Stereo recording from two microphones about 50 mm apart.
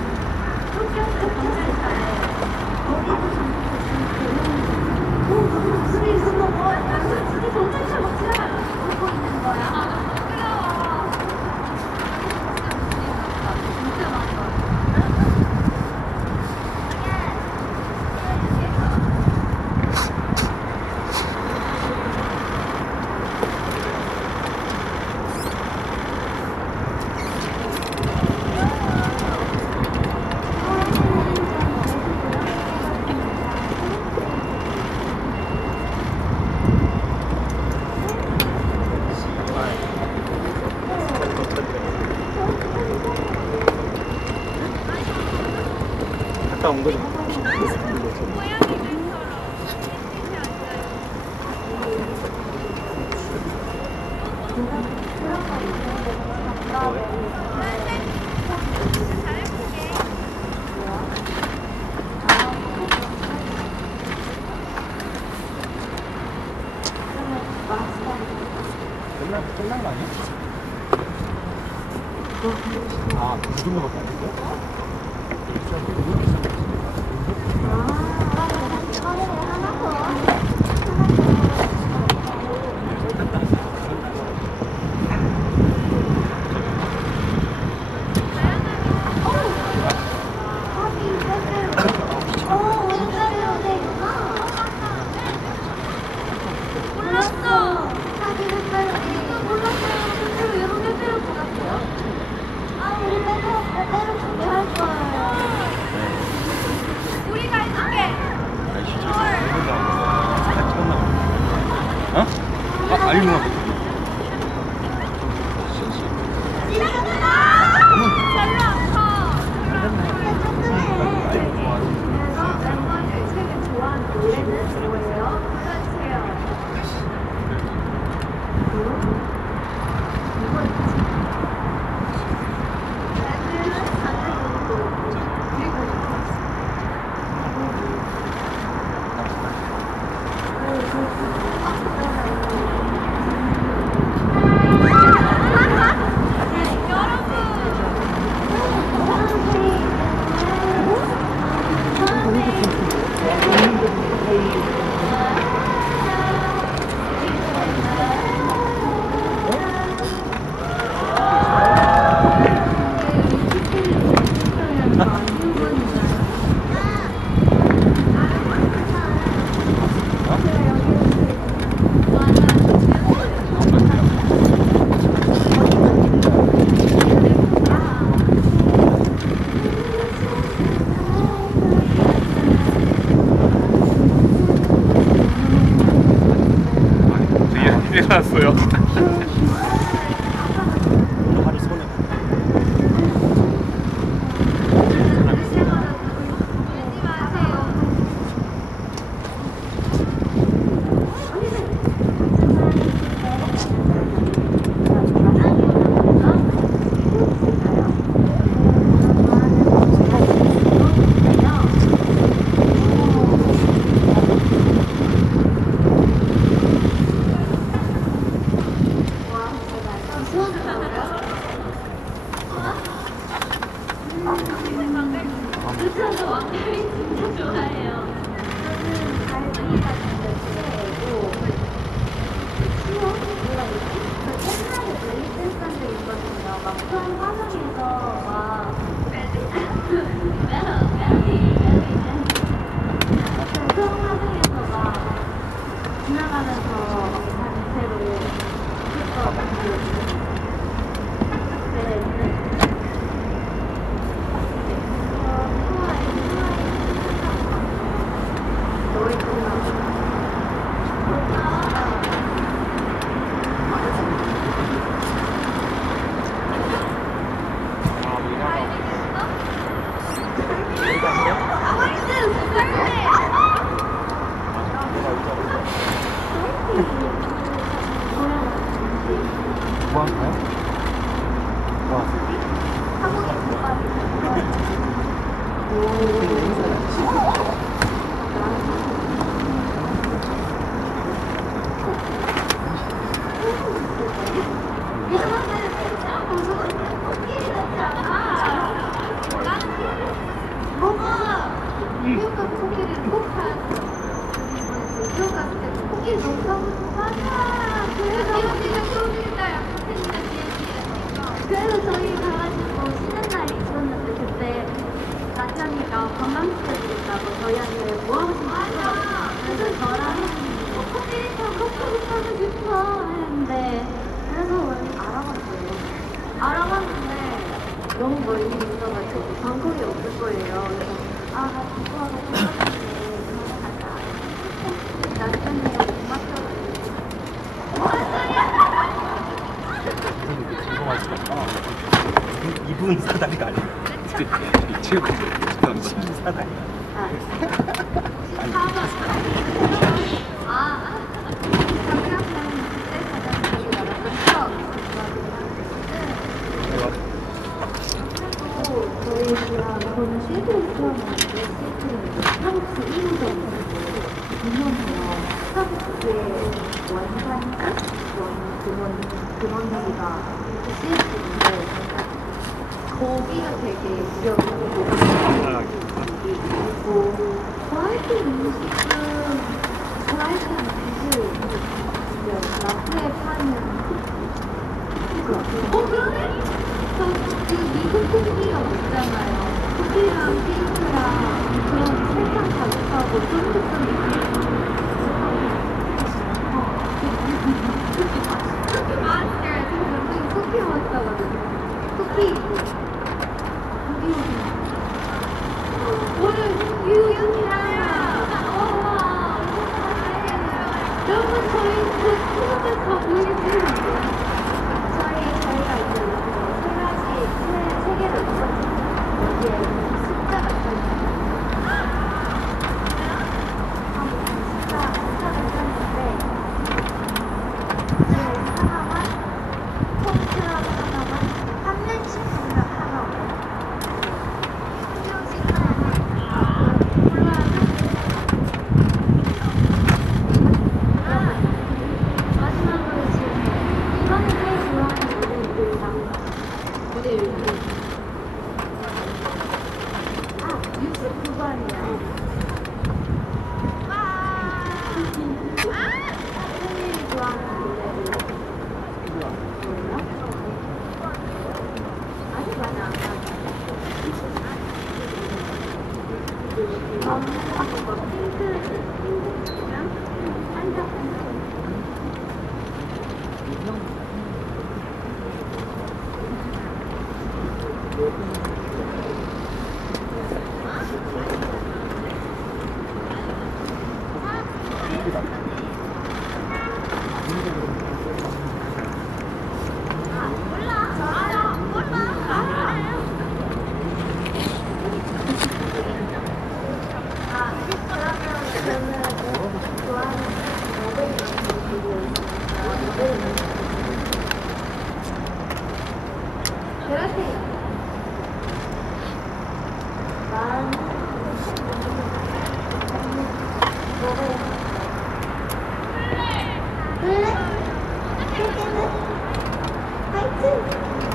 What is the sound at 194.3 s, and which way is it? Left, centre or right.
Vehicle, centre.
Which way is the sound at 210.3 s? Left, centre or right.
Centre.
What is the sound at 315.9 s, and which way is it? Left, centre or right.
Vehicle, centre.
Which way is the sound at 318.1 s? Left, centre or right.
Centre.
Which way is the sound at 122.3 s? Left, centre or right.
Centre.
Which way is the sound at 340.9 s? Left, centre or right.
Right.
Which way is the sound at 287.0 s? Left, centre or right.
Right.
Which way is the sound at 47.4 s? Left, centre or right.
Centre.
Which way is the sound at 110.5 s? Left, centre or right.
Right.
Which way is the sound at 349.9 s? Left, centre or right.
Centre.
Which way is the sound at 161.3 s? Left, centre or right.
Centre.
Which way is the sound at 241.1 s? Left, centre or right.
Centre.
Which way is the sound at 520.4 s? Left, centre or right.
Centre.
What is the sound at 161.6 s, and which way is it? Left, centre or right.
Run, centre.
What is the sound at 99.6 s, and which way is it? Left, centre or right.
Vehicle, centre.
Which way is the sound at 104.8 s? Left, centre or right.
Centre.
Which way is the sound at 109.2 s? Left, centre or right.
Centre.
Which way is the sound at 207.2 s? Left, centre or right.
Centre.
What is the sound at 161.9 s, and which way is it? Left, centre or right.
Run, centre.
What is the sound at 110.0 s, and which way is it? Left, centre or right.
Run, centre.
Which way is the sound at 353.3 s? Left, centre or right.
Right.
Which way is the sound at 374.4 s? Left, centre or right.
Right.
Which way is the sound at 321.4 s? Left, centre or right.
Centre.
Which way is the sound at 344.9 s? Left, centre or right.
Right.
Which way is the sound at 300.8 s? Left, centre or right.
Centre.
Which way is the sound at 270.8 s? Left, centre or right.
Centre.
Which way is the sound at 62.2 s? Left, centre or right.
Right.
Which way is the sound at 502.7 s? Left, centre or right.
Centre.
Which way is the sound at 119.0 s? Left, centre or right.
Centre.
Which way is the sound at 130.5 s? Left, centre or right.
Centre.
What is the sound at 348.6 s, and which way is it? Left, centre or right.
Vehicle, centre.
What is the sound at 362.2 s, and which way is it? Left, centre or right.
Speech, right.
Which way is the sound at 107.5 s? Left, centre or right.
Centre.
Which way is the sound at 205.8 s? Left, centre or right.
Left.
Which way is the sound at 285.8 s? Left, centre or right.
Centre.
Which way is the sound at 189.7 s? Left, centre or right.
Centre.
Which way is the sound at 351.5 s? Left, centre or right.
Right.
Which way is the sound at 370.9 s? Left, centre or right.
Right.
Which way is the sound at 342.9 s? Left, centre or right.
Right.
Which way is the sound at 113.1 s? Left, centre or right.
Centre.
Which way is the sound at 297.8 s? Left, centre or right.
Centre.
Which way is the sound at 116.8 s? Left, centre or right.
Centre.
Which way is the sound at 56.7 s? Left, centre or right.
Centre.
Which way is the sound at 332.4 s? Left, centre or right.
Right.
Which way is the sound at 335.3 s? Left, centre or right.
Right.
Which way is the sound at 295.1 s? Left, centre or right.
Centre.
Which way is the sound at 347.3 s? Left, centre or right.
Right.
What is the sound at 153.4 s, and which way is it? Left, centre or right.
Vehicle, right.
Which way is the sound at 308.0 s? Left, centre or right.
Centre.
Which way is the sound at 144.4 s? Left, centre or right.
Centre.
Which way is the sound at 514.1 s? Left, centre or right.
Centre.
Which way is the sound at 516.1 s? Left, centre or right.
Centre.